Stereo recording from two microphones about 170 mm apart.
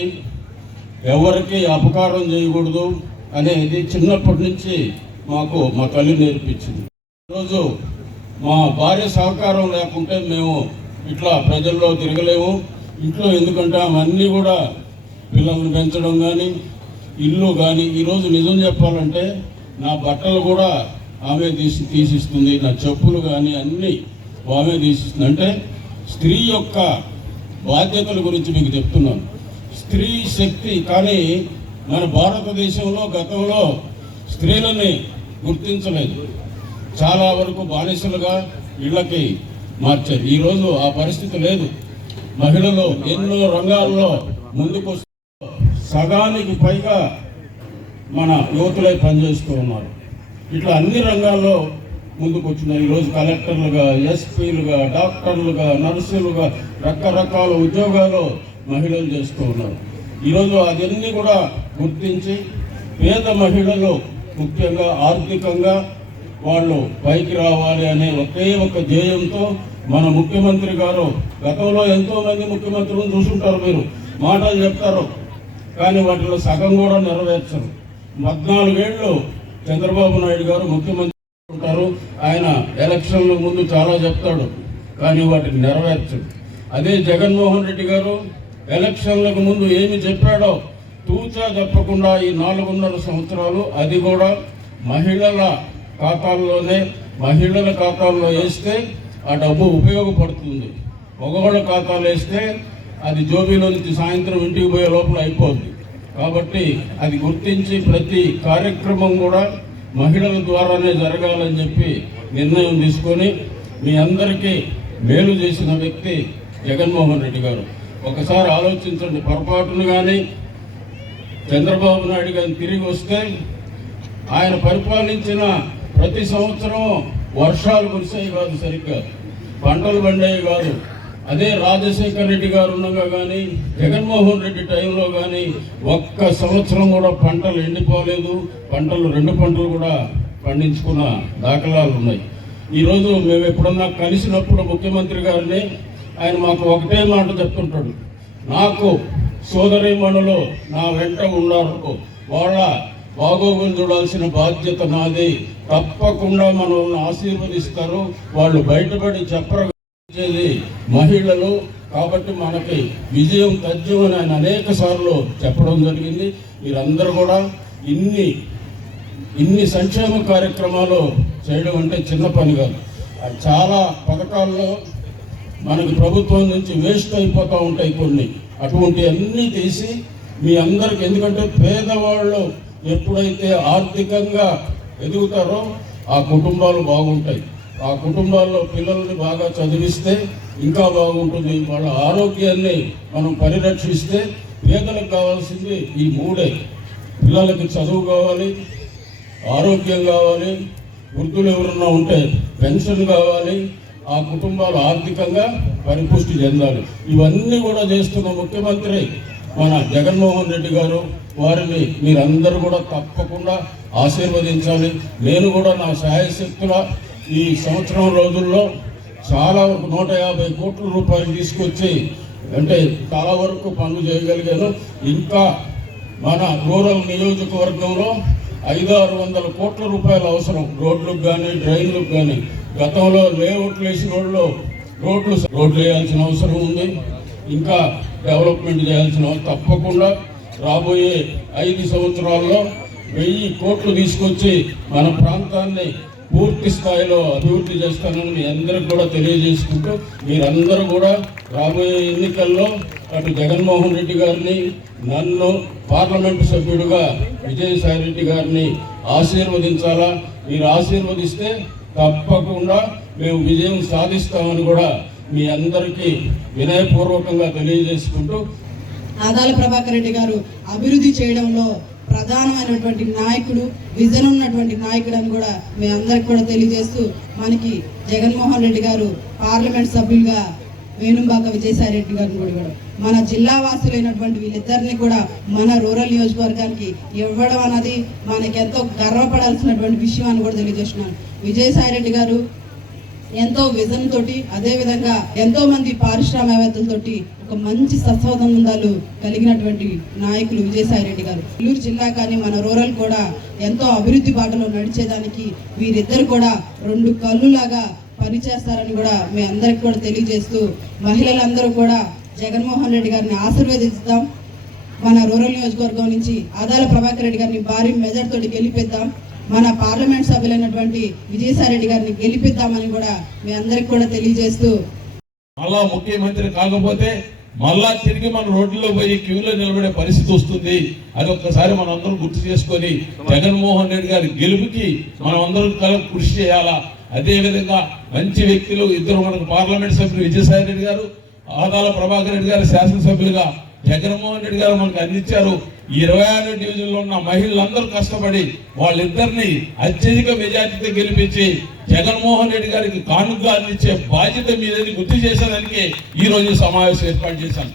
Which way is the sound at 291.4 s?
75° right (ahead or behind).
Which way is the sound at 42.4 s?
50° right (ahead or behind).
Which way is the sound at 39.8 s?
55° right (ahead or behind).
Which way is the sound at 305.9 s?
70° right (ahead or behind).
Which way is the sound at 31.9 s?
50° right (ahead or behind).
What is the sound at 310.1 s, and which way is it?
A man's voice, 75° right (ahead or behind).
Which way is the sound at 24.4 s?
50° right (ahead or behind).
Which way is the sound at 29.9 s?
50° right (ahead or behind).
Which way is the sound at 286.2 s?
75° right (ahead or behind).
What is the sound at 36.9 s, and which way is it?
A man's voice, 55° right (ahead or behind).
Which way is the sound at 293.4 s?
75° right (ahead or behind).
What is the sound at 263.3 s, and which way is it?
A man's voice, 55° right (ahead or behind).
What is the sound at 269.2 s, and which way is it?
A man's voice, 75° right (ahead or behind).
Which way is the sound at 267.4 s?
55° right (ahead or behind).